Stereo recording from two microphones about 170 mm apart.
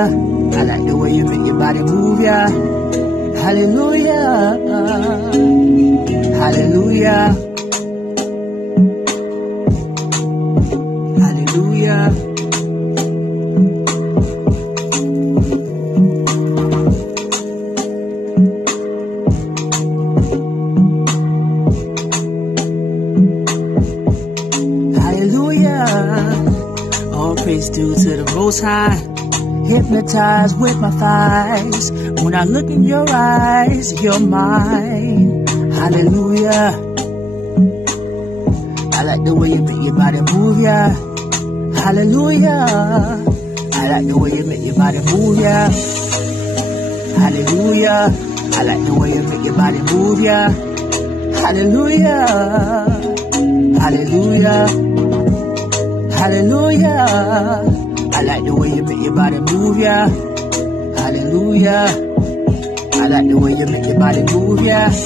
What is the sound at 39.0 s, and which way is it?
Music, 20° right (ahead or behind).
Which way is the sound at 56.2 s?
20° right (ahead or behind).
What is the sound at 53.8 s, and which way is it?
Speech, 20° right (ahead or behind).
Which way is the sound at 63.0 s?
20° right (ahead or behind).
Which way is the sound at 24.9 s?
15° right (ahead or behind).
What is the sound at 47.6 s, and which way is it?
Speech, 15° right (ahead or behind).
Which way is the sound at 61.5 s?
20° right (ahead or behind).